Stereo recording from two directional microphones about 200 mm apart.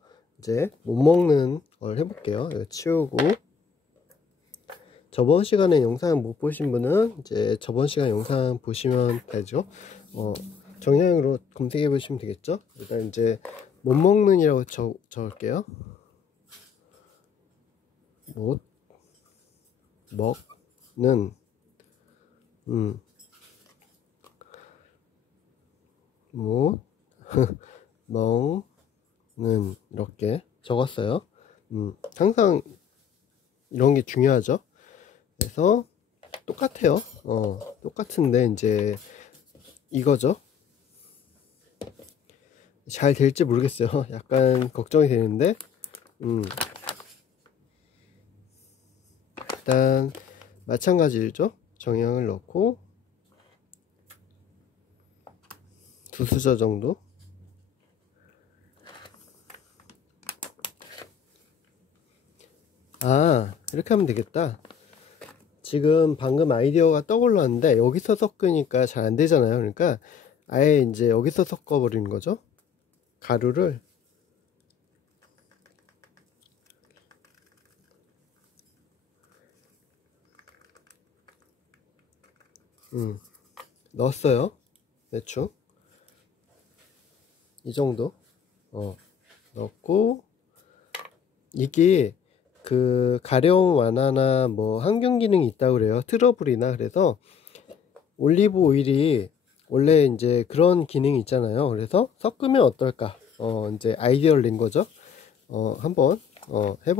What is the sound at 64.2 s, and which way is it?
Speech, 35° left (ahead or behind).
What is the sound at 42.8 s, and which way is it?
Speech, 35° left (ahead or behind).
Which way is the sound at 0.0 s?
20° left (ahead or behind).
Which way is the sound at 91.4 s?
40° left (ahead or behind).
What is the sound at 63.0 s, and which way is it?
Speech, 35° left (ahead or behind).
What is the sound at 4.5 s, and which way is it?
Speech, 25° left (ahead or behind).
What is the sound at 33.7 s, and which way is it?
Speech, 40° left (ahead or behind).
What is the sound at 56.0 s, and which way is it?
Speech, 40° left (ahead or behind).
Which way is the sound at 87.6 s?
25° left (ahead or behind).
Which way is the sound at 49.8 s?
45° left (ahead or behind).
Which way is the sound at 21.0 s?
35° left (ahead or behind).